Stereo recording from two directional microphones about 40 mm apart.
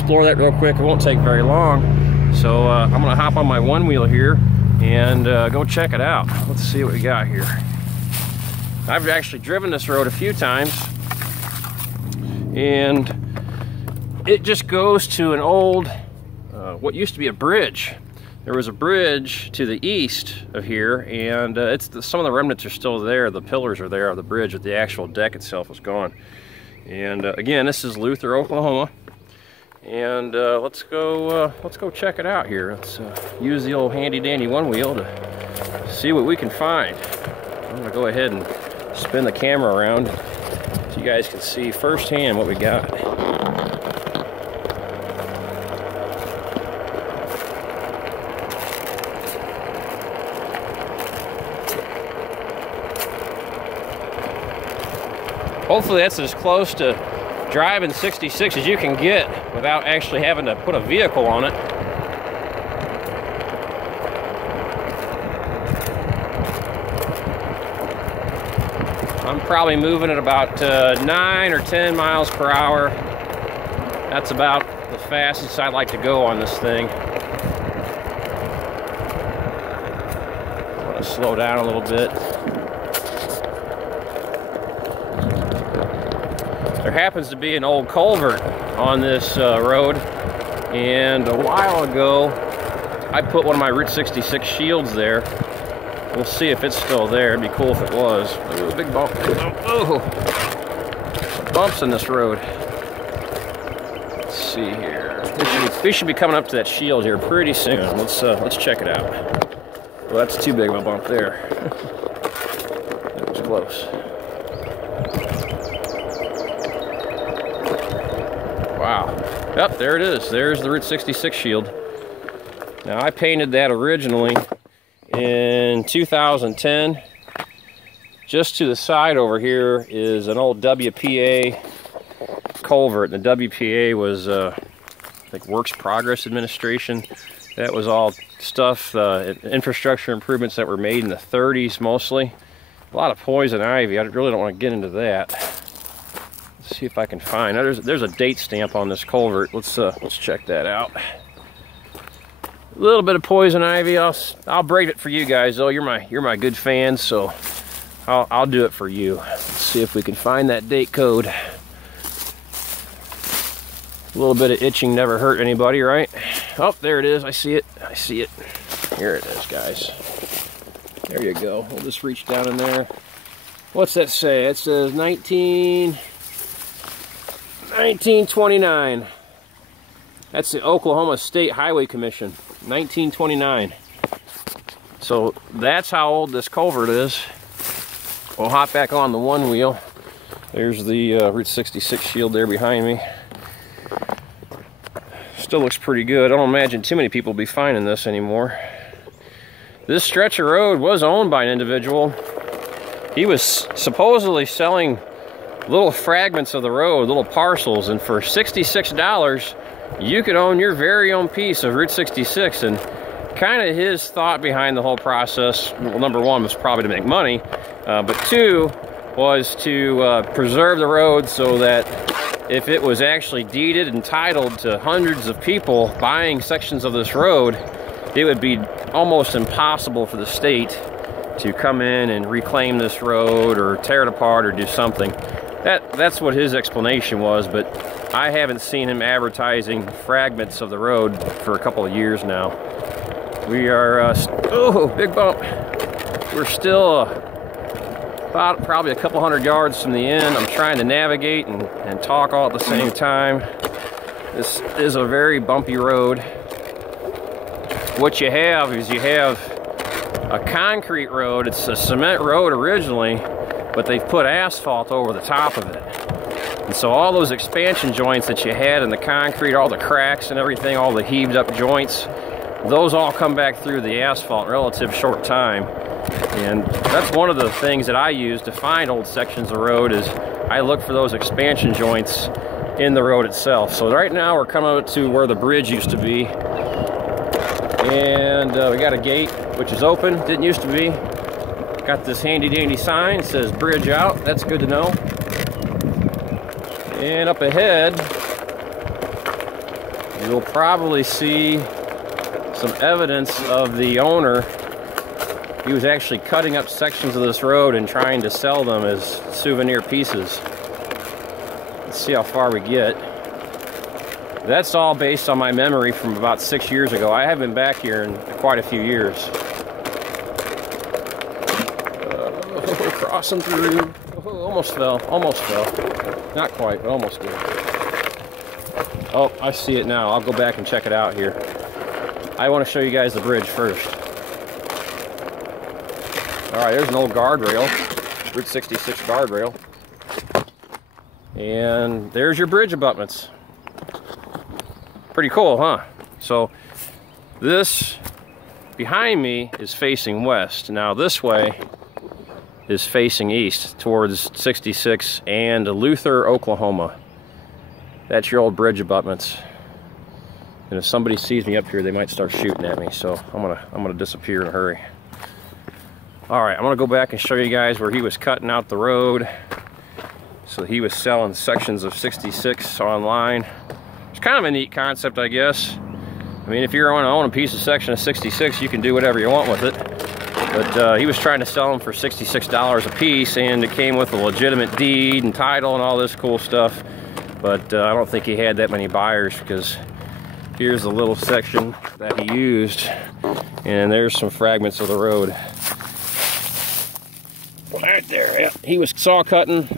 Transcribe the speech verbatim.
explore that real quick. It won't take very long. So uh, I'm gonna hop on my one wheel here and uh, go check it out. Let's see what we got here. I've actually driven this road a few times, and it just goes to an old, uh, what used to be a bridge. There was a bridge to the east of here, and uh, it's the, some of the remnants are still there. The pillars are there of the bridge, but the actual deck itself is gone. And uh, again, this is Luther, Oklahoma. And uh, let's go uh, let's go check it out here. Let's uh, use the old handy dandy one wheel to see what we can find. I'm gonna go ahead and spin the camera around so you guys can see firsthand what we got. Hopefully that's as close to driving sixty-six as you can get without actually having to put a vehicle on it. I'm probably moving at about uh, nine or ten miles per hour. That's about the fastest I'd like to go on this thing. I'm gonna slow down a little bit. There happens to be an old culvert on this uh, road, and a while ago I put one of my Route sixty-six shields there. We'll see if it's still there. It'd be cool if it was. Ooh, big bump. Oh, bumps in this road. Let's see here. We should, we should be coming up to that shield here pretty soon. Let's uh, let's check it out. Well, that's too big of a bump there. That was close. Wow. Yep, there it is. There's the Route sixty-six shield. Now, I painted that originally in two thousand ten. Just to the side over here is an old W P A culvert. And the W P A was, uh, I think, Works Progress Administration. That was all stuff, uh, infrastructure improvements that were made in the thirties mostly. A lot of poison ivy. I really don't want to get into that. Let's see if I can find. Now, there's there's a date stamp on this culvert. Let's uh, let's check that out. A little bit of poison ivy. I'll I'll brave it for you guys though. You're my you're my good fans, so I'll I'll do it for you. Let's see if we can find that date code. A little bit of itching never hurt anybody, right? Oh, there it is. I see it. I see it. Here it is, guys. There you go. We'll just reach down in there. What's that say? It says nineteen twenty-nine. That's the Oklahoma State Highway Commission, nineteen twenty-nine. So that's how old this culvert is. We'll hop back on the one wheel. There's the uh, Route sixty-six shield there behind me. Still looks pretty good. I don't imagine too many people will be finding this anymore. This stretch of road was owned by an individual. He was supposedly selling little fragments of the road, little parcels, and for sixty-six dollars you could own your very own piece of Route sixty-six. And kind of his thought behind the whole process, well, number one was probably to make money, uh, but two was to uh, preserve the road so that if it was actually deeded and titled to hundreds of people buying sections of this road, it would be almost impossible for the state to come in and reclaim this road or tear it apart or do something. That, that's what his explanation was, but I haven't seen him advertising fragments of the road for a couple of years now. We are, uh, oh, big bump. We're still uh, about probably a couple hundred yards from the end. I'm trying to navigate and, and talk all at the same time. This is a very bumpy road. What you have is you have a concrete road. It's a cement road originally, but they've put asphalt over the top of it. And so all those expansion joints that you had in the concrete, all the cracks and everything, all the heaved up joints, those all come back through the asphalt in a relative short time. And that's one of the things that I use to find old sections of road, is I look for those expansion joints in the road itself. So right now we're coming up to where the bridge used to be. And uh, we got a gate which is open, didn't used to be. Got this handy dandy sign, it says bridge out, that's good to know. And up ahead, you'll probably see some evidence of the owner. He was actually cutting up sections of this road and trying to sell them as souvenir pieces. Let's see how far we get. That's all based on my memory from about six years ago. I haven't been back here in quite a few years. Uh, crossing through. Oh, almost fell, almost fell. Not quite, but almost did. Oh, I see it now. I'll go back and check it out here. I want to show you guys the bridge first. Alright, there's an old guardrail. Route sixty-six guardrail. And there's your bridge abutments. Pretty cool, huh? So this behind me is facing west. Now this way is facing east towards sixty-six and Luther, Oklahoma. That's your old bridge abutments. And if somebody sees me up here, they might start shooting at me. So I'm gonna I'm gonna disappear in a hurry. All right, I'm gonna go back and show you guys where he was cutting out the road. So he was selling sections of sixty-six online. It's kind of a neat concept, I guess. I mean, if you're going to own a piece of section of sixty-six, you can do whatever you want with it. But uh, he was trying to sell them for sixty-six dollars a piece, and it came with a legitimate deed and title and all this cool stuff. But uh, I don't think he had that many buyers, because here's the little section that he used, and there's some fragments of the road. Right there, yeah. He was saw cutting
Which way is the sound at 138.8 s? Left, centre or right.
Centre.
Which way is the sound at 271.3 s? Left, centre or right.
Left.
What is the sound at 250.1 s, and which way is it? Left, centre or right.
Speech, left.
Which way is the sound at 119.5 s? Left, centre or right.
Left.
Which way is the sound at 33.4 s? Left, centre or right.
Centre.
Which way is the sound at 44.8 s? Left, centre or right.
Centre.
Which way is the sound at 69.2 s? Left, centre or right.
Centre.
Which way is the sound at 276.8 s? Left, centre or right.
Centre.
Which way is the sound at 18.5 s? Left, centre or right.
Centre.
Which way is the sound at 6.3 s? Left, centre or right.
Centre.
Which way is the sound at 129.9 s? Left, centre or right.
Left.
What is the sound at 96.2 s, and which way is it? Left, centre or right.
Speech, right.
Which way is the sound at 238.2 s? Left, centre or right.
Left.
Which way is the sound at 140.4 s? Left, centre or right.
Right.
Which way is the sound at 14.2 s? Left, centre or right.
Left.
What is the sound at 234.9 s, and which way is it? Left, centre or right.
Speech, left.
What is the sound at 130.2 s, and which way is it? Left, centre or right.
Speech, left.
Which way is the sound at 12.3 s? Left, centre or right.
Left.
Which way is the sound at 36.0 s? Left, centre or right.
Left.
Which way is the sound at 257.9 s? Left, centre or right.
Left.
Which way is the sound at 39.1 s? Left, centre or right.
Left.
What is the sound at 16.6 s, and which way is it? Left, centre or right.
Speech, left.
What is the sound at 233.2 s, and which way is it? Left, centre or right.
Speech, left.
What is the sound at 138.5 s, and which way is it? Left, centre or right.
Speech, centre.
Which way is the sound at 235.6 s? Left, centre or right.
Left.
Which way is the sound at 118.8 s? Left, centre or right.
Centre.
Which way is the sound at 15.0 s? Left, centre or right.
Left.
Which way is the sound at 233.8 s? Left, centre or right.
Left.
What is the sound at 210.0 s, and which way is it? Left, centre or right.
Speech, left.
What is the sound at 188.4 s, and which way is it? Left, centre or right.
Speech, right.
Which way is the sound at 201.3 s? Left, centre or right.
Left.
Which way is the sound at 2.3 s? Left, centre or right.
Centre.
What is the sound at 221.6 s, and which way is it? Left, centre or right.
Speech, left.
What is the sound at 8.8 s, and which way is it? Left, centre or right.
Speech, centre.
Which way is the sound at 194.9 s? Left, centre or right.
Left.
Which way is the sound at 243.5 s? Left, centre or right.
Left.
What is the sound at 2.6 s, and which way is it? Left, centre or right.
Speech, left.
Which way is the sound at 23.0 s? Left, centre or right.
Centre.